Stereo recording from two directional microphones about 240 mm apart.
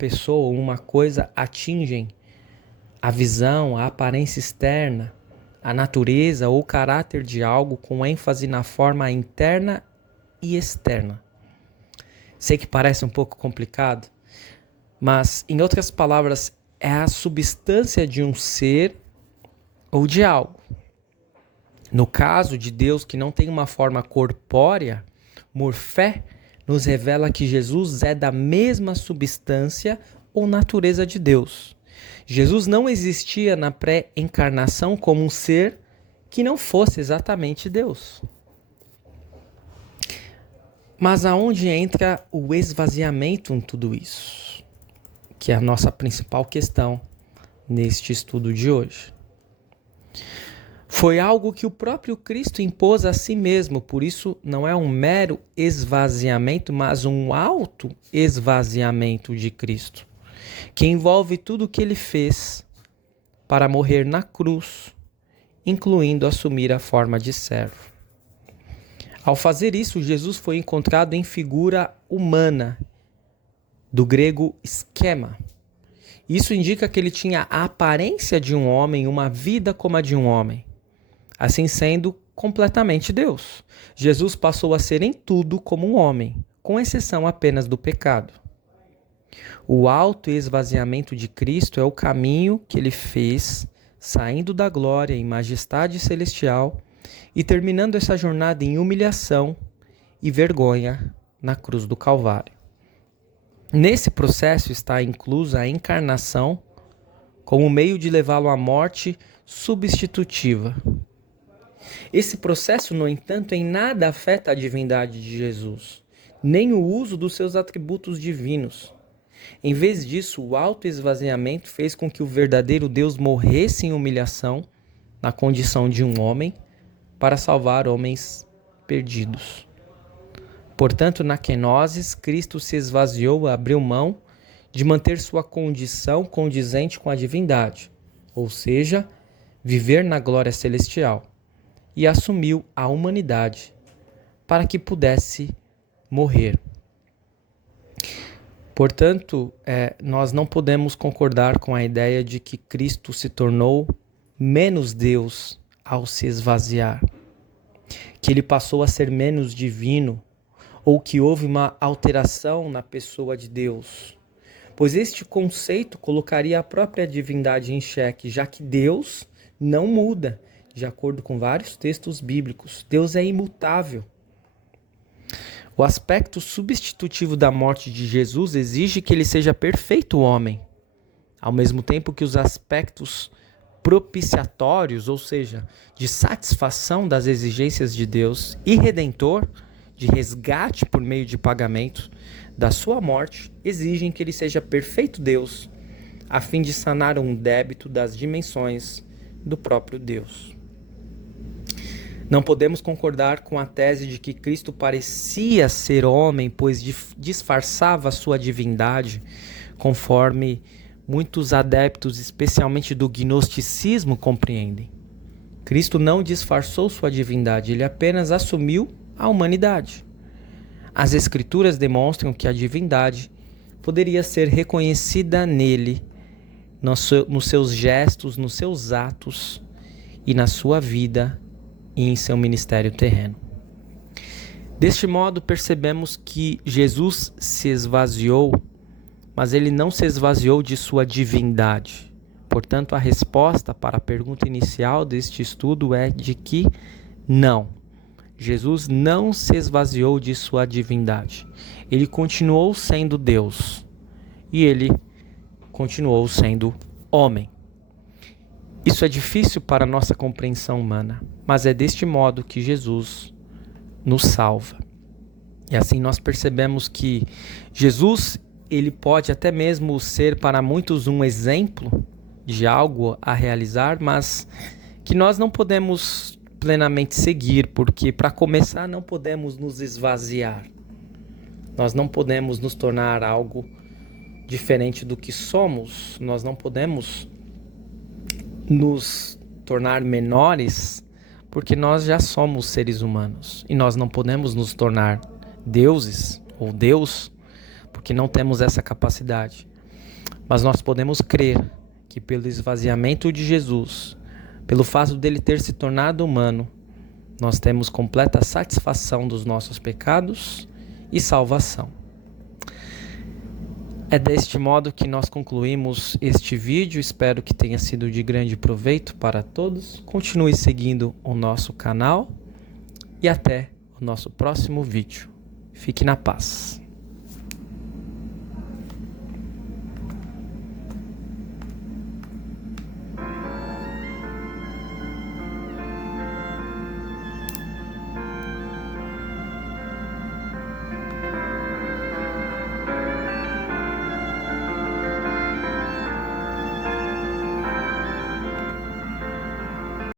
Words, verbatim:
pessoa ou uma coisa atingem a visão, a aparência externa, a natureza ou o caráter de algo com ênfase na forma interna e externa. Sei que parece um pouco complicado, mas, em outras palavras, é a substância de um ser ou de algo. No caso de Deus, que não tem uma forma corpórea, morfé nos revela que Jesus é da mesma substância ou natureza de Deus. Jesus não existia na pré-encarnação como um ser que não fosse exatamente Deus. Mas aonde entra o esvaziamento em tudo isso? Que é a nossa principal questão neste estudo de hoje. Foi algo que o próprio Cristo impôs a si mesmo, por isso não é um mero esvaziamento, mas um auto-esvaziamento de Cristo, que envolve tudo o que ele fez para morrer na cruz, incluindo assumir a forma de servo. Ao fazer isso, Jesus foi encontrado em figura humana, do grego esquema. Isso indica que ele tinha a aparência de um homem, uma vida como a de um homem. Assim sendo, completamente Deus. Jesus passou a ser em tudo como um homem, com exceção apenas do pecado. O auto-esvaziamento de Cristo é o caminho que ele fez, saindo da glória em majestade celestial e terminando essa jornada em humilhação e vergonha na cruz do Calvário. Nesse processo está inclusa a encarnação como meio de levá-lo à morte substitutiva. Esse processo, no entanto, em nada afeta a divindade de Jesus, nem o uso dos seus atributos divinos. Em vez disso, o auto-esvaziamento fez com que o verdadeiro Deus morresse em humilhação, na condição de um homem, para salvar homens perdidos. Portanto, na kenosis, Cristo se esvaziou, abriu mão de manter sua condição condizente com a divindade, ou seja, viver na glória celestial, e assumiu a humanidade para que pudesse morrer. Portanto, é, nós não podemos concordar com a ideia de que Cristo se tornou menos Deus ao se esvaziar, que ele passou a ser menos divino, ou que houve uma alteração na pessoa de Deus, pois este conceito colocaria a própria divindade em xeque, já que Deus não muda, de acordo com vários textos bíblicos. Deus é imutável. O aspecto substitutivo da morte de Jesus exige que ele seja perfeito homem, Ao mesmo tempo que os aspectos propiciatórios, ou seja, de satisfação das exigências de Deus e redentor, de resgate por meio de pagamento da sua morte, exigem que ele seja perfeito Deus, a fim de sanar um débito das dimensões do próprio Deus. Não podemos concordar com a tese de que Cristo parecia ser homem, pois disfarçava sua divindade, conforme muitos adeptos, especialmente do gnosticismo, compreendem. Cristo não disfarçou sua divindade, ele apenas assumiu a humanidade. As Escrituras demonstram que a divindade poderia ser reconhecida nele, nos seus gestos, nos seus atos e na sua vida e em seu ministério terreno. Deste modo, percebemos que Jesus se esvaziou, mas ele não se esvaziou de sua divindade. Portanto, a resposta para a pergunta inicial deste estudo é de que não. Jesus não se esvaziou de sua divindade. Ele continuou sendo Deus e ele continuou sendo homem. Isso é difícil para a nossa compreensão humana, mas é deste modo que Jesus nos salva. E assim nós percebemos que Jesus, ele pode até mesmo ser para muitos um exemplo de algo a realizar, mas que nós não podemos plenamente seguir, porque para começar não podemos nos esvaziar. Nós não podemos nos tornar algo diferente do que somos. Nós não podemos nos tornar menores, porque nós já somos seres humanos. E nós não podemos nos tornar deuses ou Deus, porque não temos essa capacidade. Mas nós podemos crer que pelo esvaziamento de Jesus, pelo fato dele ter se tornado humano, nós temos completa satisfação dos nossos pecados e salvação. É deste modo que nós concluímos este vídeo. Espero que tenha sido de grande proveito para todos. Continue seguindo o nosso canal e até o nosso próximo vídeo. Fique na paz.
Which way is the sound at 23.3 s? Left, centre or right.
Right.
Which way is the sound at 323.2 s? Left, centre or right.
Right.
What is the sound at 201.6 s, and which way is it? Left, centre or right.
Speech, right.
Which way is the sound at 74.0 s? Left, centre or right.
Right.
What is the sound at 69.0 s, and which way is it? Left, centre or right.
Speech, right.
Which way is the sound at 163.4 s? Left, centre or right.
Right.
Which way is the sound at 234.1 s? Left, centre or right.
Right.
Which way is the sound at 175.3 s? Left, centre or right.
Right.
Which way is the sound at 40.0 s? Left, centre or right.
Right.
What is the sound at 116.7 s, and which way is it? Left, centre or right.
Speech, right.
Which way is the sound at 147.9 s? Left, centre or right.
Right.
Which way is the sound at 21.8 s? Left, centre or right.
Right.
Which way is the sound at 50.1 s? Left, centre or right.
Right.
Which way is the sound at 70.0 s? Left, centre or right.
Right.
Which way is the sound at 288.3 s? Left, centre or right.
Right.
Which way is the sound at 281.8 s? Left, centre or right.
Right.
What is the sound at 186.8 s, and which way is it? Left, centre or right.
Speech, right.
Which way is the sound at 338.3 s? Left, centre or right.
Centre.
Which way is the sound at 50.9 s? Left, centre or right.
Right.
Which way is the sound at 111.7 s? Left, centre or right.
Right.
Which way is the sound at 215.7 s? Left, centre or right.
Right.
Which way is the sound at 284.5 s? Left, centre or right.
Right.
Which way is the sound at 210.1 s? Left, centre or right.
Right.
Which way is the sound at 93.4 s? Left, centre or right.
Right.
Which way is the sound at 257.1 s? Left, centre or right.
Right.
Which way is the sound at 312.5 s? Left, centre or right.
Right.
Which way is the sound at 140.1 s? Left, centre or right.
Right.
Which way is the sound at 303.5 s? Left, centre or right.
Right.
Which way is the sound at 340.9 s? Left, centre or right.
Centre.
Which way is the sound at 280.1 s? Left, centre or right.
Right.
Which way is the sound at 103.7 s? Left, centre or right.
Right.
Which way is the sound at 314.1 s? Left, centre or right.
Right.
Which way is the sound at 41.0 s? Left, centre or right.
Right.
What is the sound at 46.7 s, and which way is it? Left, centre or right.
Speech, right.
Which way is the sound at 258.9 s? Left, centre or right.
Right.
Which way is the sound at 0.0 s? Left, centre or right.
Right.